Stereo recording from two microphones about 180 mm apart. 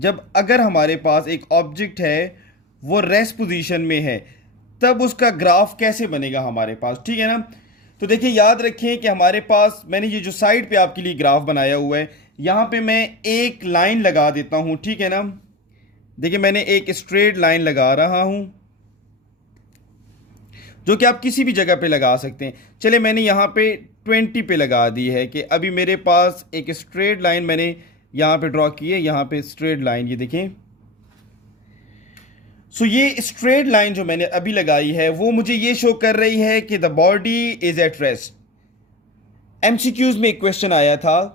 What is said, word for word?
जब अगर हमारे पास एक ऑब्जेक्ट है वो रेस्ट पोजीशन में है तब उसका ग्राफ कैसे बनेगा हमारे पास, ठीक है ना। तो देखिए याद रखें कि हमारे पास मैंने ये जो साइड पे आपके लिए ग्राफ बनाया हुआ है, यहाँ पे मैं एक लाइन लगा देता हूँ, ठीक है ना। देखिए मैंने एक स्ट्रेट लाइन लगा रहा हूँ जो कि आप किसी भी जगह पे लगा सकते हैं। चले मैंने यहाँ पे ट्वेंटी पे लगा दी है कि अभी मेरे पास एक स्ट्रेट लाइन मैंने यहाँ पे ड्रॉ की है, यहाँ पे स्ट्रेट लाइन ये देखें। सो so, ये स्ट्रेट लाइन जो मैंने अभी लगाई है वो मुझे ये शो कर रही है कि the body is at rest. MCQs में एक क्वेश्चन आया था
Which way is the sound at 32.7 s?
45° left (ahead or behind).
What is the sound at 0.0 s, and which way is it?
Speech, 65° left (ahead or behind).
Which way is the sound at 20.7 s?
50° left (ahead or behind).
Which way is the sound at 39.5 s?
40° left (ahead or behind).